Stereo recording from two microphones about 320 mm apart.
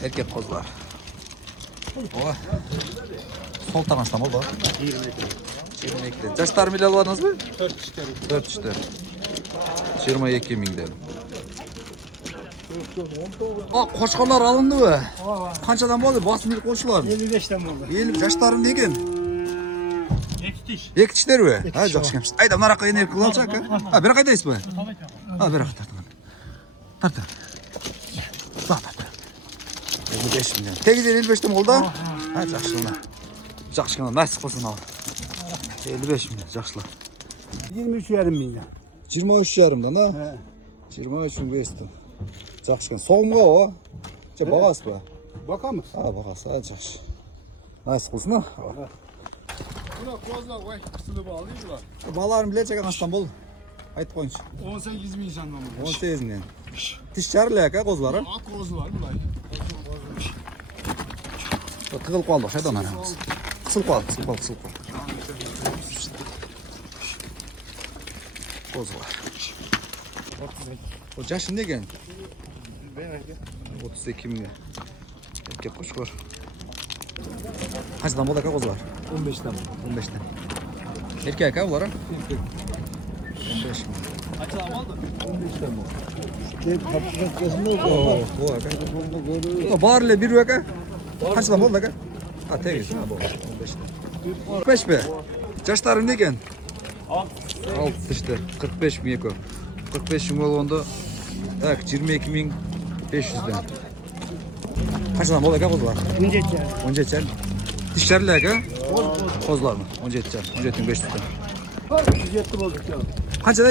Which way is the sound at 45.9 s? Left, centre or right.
Right.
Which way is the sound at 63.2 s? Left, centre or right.
Centre.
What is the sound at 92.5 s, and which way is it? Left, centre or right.
Speech, centre.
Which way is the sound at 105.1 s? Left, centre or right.
Centre.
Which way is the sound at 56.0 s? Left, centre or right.
Centre.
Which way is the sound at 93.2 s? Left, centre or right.
Right.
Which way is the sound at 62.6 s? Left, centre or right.
Centre.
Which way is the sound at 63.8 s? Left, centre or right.
Centre.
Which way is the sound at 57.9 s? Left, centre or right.
Right.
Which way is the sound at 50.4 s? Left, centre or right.
Centre.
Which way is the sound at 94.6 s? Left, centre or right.
Centre.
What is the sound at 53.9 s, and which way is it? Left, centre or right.
Speech, centre.